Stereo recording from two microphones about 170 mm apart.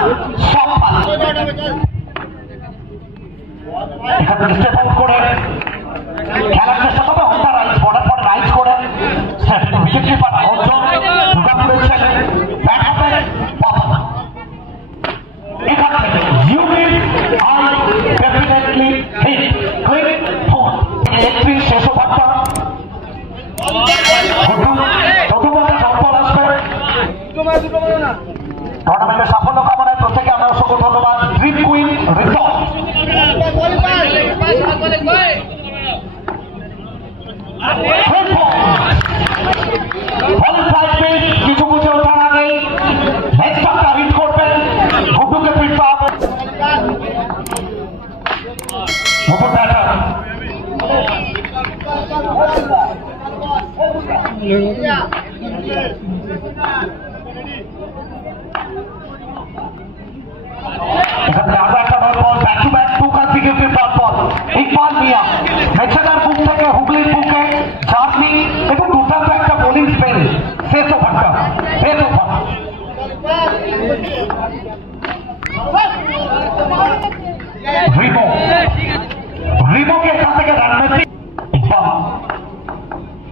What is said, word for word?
খেলার চেষ্টা করবে অন্যার রাইজ বর্ডার পরে রাইজ করে উইকেট কিপার অর্জন দুর্গা করেছেন ব্যাট হাতে পাপা এখান থেকে unit eye definitely hit click four একত্রিশ শেষ ওভারটা চতুর্থ সম্পদ আসবে টুর্নামেন্টের সাফল্য কামনায় প্রত্যেকে আমরা অসংখ্য ধন্যবাদ ড্রিম কুইন রিজর্ভ কিছু বুঝে ওঠার আগেই নেক্সটটা হিট করবেন গুড্ডুকে ফিরতে হবে এখানে আরো একটা ball back to back to consecutive dot ball Iqbal মিয়া মেছেদার বুক থেকে হুগলির বুকে জার্নি এবং দুর্দান্ত একটা বোলিং স্পেল শেষ ওভারটা শেষ ওভার রিমো রিমোকে এখান থেকে রান মেসি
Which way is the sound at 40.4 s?
45° right (ahead or behind).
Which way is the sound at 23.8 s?
Centre (ahead or behind).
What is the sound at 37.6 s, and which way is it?
Chatter, 15° left (ahead or behind).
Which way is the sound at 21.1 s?
55° right (ahead or behind).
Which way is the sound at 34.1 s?
25° left (ahead or behind).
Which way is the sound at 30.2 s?
50° right (ahead or behind).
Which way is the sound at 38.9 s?
25° left (ahead or behind).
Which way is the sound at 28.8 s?
25° right (ahead or behind).